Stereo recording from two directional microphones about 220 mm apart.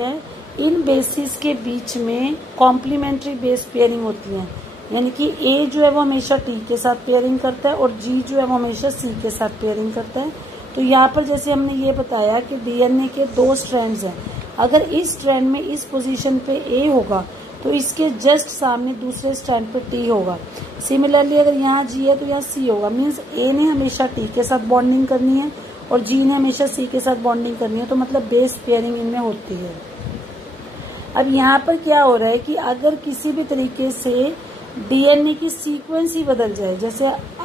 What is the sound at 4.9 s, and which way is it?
A woman's voice, 15° right (ahead or behind).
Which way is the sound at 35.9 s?
10° right (ahead or behind).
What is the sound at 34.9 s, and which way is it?
A woman's voice, 20° right (ahead or behind).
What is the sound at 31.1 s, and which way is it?
A woman's voice, 15° right (ahead or behind).